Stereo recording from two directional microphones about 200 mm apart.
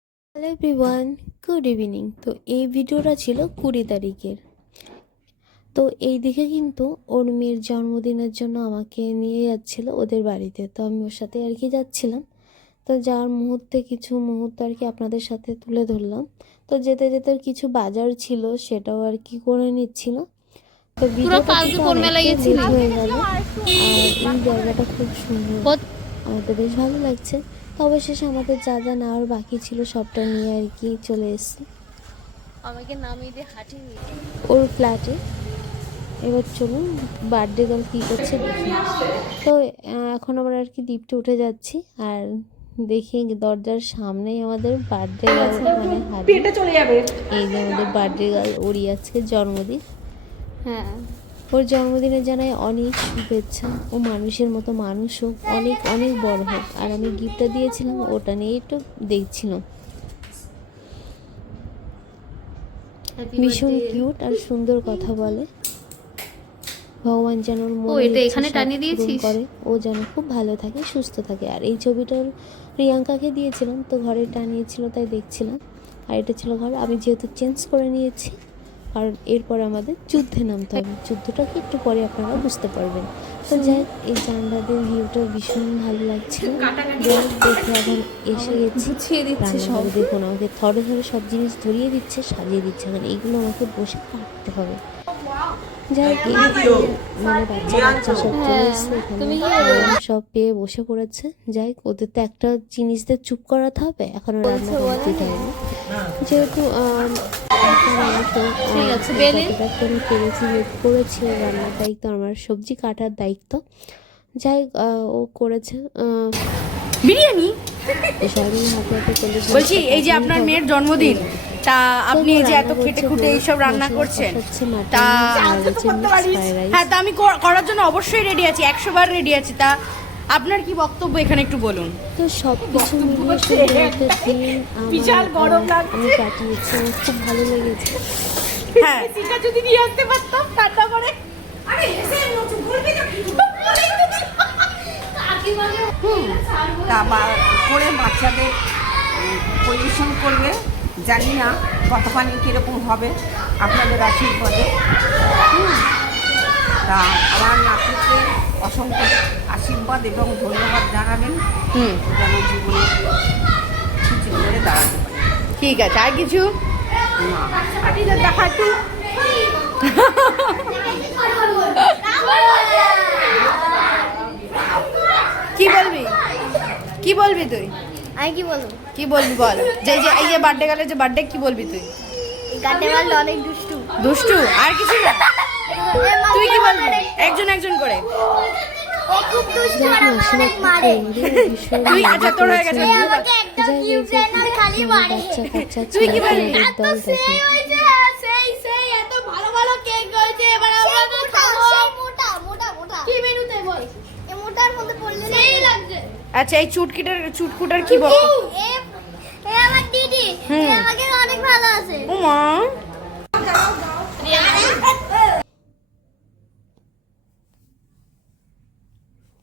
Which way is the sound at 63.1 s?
35° left (ahead or behind).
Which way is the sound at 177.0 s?
Centre (ahead or behind).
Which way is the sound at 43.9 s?
35° left (ahead or behind).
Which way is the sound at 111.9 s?
40° left (ahead or behind).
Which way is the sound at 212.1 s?
Centre (ahead or behind).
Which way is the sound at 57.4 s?
40° left (ahead or behind).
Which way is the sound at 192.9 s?
10° right (ahead or behind).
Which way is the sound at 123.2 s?
10° left (ahead or behind).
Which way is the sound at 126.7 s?
Centre (ahead or behind).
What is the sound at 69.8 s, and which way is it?
A woman's voice, 40° left (ahead or behind).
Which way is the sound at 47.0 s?
35° left (ahead or behind).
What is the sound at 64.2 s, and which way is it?
A woman's voice, 40° left (ahead or behind).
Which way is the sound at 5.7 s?
45° left (ahead or behind).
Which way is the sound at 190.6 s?
15° right (ahead or behind).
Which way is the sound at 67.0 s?
40° left (ahead or behind).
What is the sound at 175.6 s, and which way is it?
Children playing, centre (ahead or behind).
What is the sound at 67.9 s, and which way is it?
A woman's voice, centre (ahead or behind).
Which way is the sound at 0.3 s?
50° left (ahead or behind).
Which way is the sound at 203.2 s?
20° right (ahead or behind).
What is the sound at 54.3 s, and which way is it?
A woman's voice, 40° left (ahead or behind).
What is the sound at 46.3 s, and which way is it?
A woman's voice, 40° right (ahead or behind).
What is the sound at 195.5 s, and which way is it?
A woman's voice, centre (ahead or behind).